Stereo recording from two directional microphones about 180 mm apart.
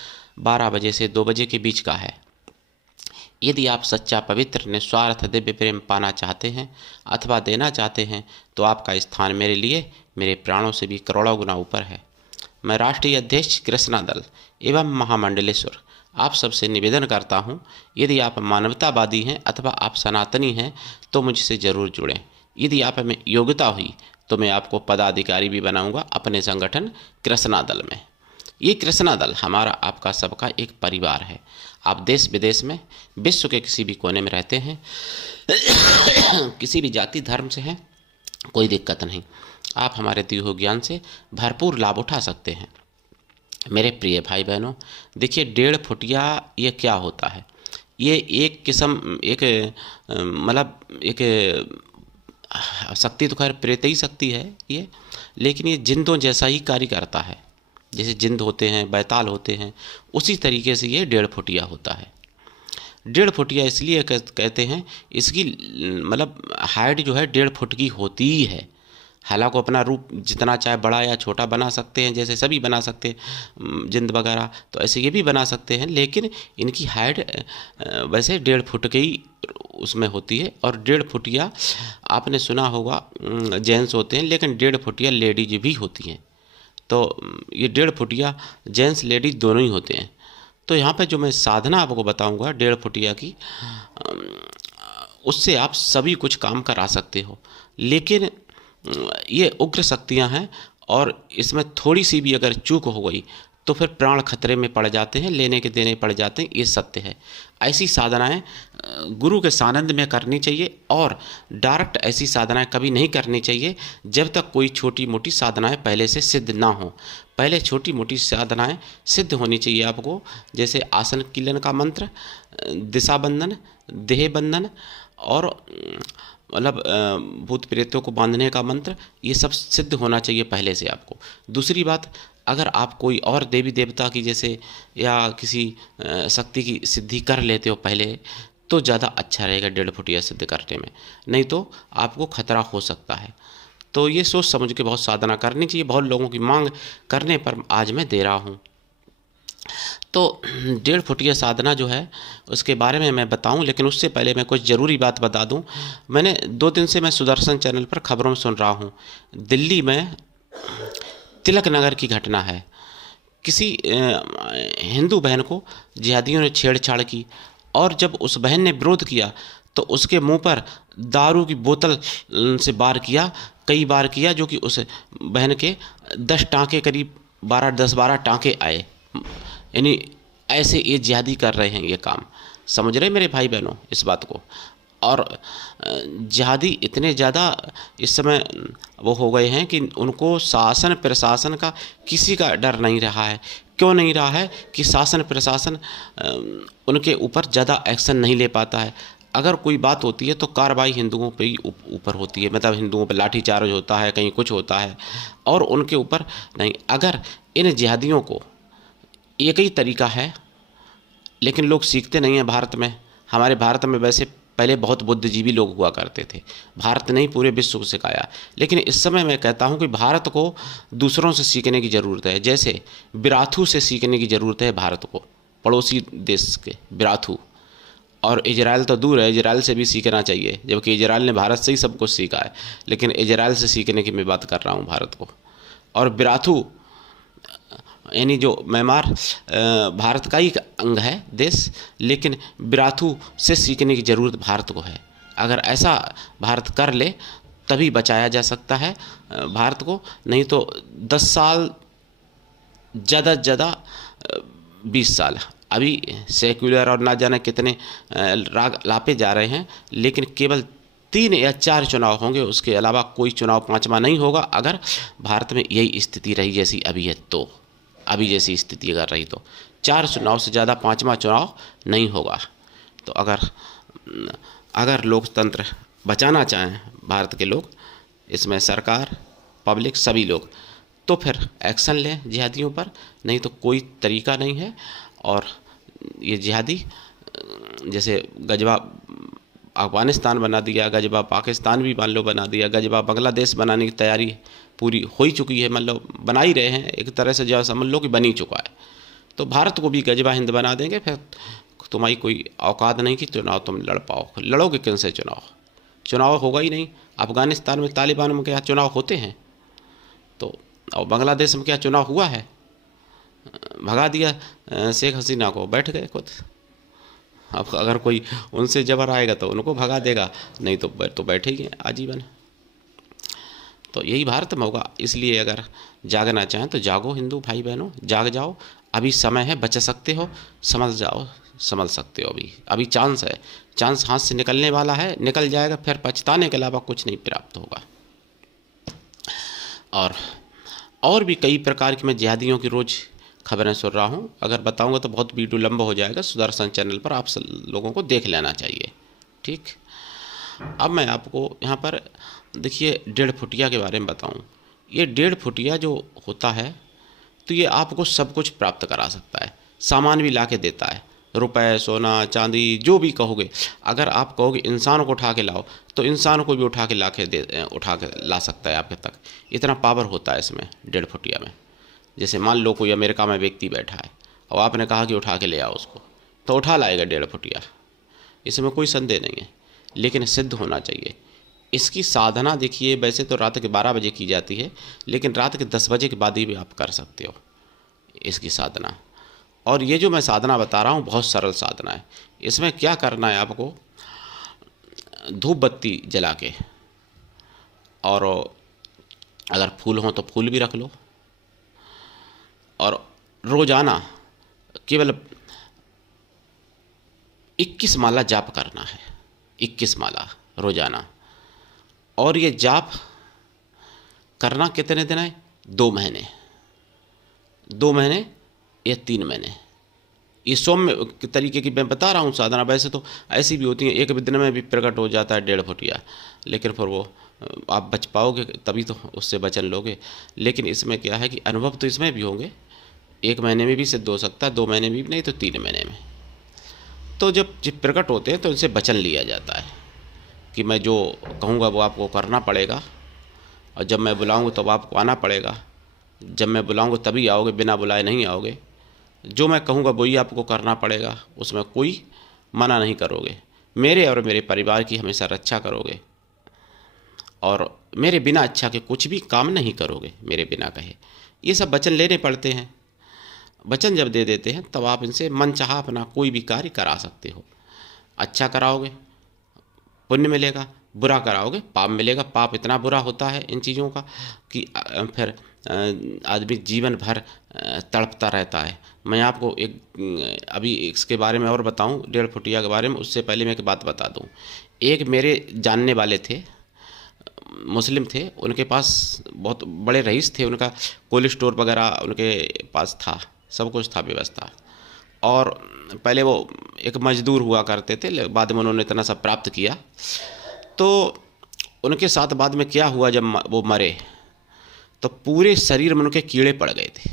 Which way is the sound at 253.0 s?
35° right (ahead or behind).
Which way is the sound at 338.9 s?
35° right (ahead or behind).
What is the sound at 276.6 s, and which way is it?
Speech, 45° right (ahead or behind).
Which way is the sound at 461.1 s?
35° right (ahead or behind).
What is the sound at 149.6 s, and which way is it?
Speech, 40° right (ahead or behind).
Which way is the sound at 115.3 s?
35° right (ahead or behind).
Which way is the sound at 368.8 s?
35° right (ahead or behind).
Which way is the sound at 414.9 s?
30° right (ahead or behind).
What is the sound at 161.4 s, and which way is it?
Speech, 30° right (ahead or behind).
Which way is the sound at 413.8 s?
35° right (ahead or behind).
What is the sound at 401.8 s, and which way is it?
Gasp, 35° right (ahead or behind).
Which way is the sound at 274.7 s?
45° right (ahead or behind).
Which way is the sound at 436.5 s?
30° right (ahead or behind).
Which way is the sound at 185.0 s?
30° right (ahead or behind).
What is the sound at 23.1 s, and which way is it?
Speech, 30° right (ahead or behind).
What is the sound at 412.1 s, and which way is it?
A man's voice, 30° right (ahead or behind).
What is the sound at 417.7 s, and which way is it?
Speech, 30° right (ahead or behind).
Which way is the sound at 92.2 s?
35° right (ahead or behind).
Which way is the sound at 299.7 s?
30° right (ahead or behind).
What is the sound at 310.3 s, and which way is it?
Speech, 35° right (ahead or behind).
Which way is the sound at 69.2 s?
35° right (ahead or behind).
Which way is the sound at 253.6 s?
35° right (ahead or behind).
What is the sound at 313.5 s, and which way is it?
Speech, 35° right (ahead or behind).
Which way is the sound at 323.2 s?
35° right (ahead or behind).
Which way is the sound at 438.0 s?
30° right (ahead or behind).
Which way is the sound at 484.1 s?
35° right (ahead or behind).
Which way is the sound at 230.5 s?
35° right (ahead or behind).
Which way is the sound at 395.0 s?
30° right (ahead or behind).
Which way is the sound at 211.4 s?
35° right (ahead or behind).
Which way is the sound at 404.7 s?
30° right (ahead or behind).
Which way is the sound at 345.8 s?
30° right (ahead or behind).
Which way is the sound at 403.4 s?
30° right (ahead or behind).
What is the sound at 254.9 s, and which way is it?
Speech, 35° right (ahead or behind).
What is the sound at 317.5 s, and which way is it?
Speech, 35° right (ahead or behind).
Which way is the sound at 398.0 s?
30° right (ahead or behind).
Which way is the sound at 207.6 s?
35° right (ahead or behind).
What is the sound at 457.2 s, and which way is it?
Speech, 35° right (ahead or behind).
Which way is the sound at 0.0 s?
30° right (ahead or behind).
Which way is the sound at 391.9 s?
30° right (ahead or behind).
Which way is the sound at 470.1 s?
35° right (ahead or behind).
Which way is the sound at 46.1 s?
30° right (ahead or behind).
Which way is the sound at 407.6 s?
30° right (ahead or behind).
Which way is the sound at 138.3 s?
35° right (ahead or behind).